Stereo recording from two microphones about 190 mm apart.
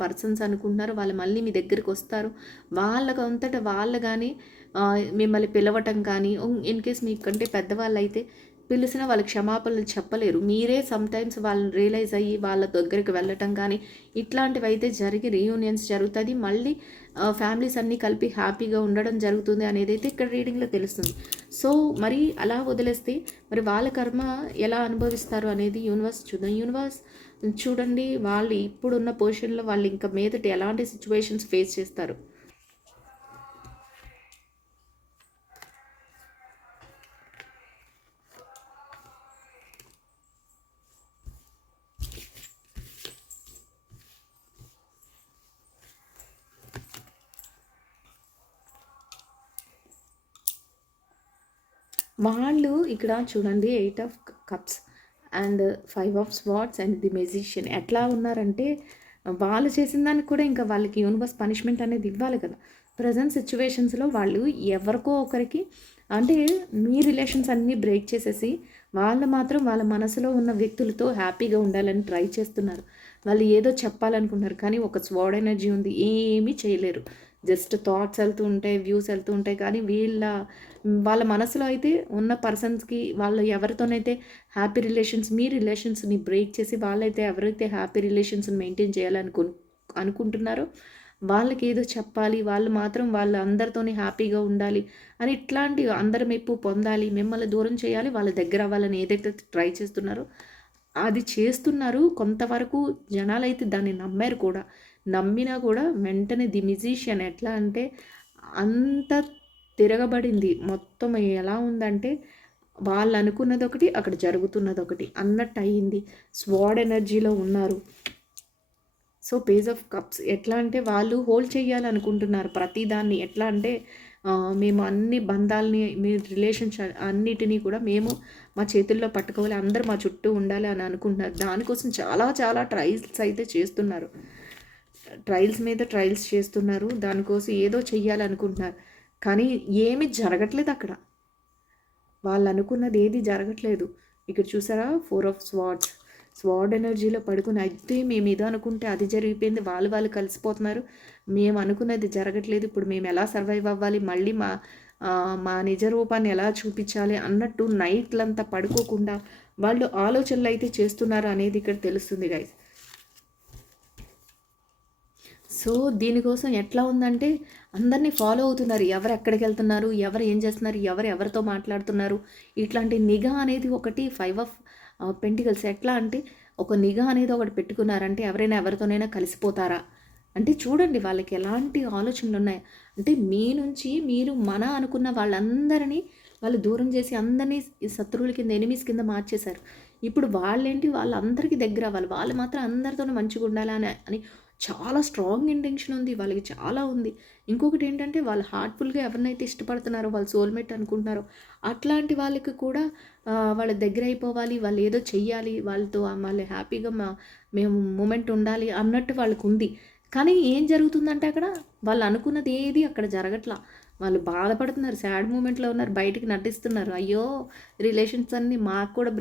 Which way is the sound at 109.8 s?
5° left (ahead or behind).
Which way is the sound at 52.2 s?
5° left (ahead or behind).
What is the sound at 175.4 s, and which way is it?
A woman's voice, 10° left (ahead or behind).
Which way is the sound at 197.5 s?
5° left (ahead or behind).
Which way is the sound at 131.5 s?
5° left (ahead or behind).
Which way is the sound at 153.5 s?
10° left (ahead or behind).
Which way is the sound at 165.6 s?
5° left (ahead or behind).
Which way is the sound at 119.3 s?
5° left (ahead or behind).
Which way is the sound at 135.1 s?
5° left (ahead or behind).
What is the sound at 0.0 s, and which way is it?
A woman's voice, 5° left (ahead or behind).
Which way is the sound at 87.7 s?
5° left (ahead or behind).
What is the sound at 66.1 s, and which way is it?
A woman's voice, 5° left (ahead or behind).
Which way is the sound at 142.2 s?
5° left (ahead or behind).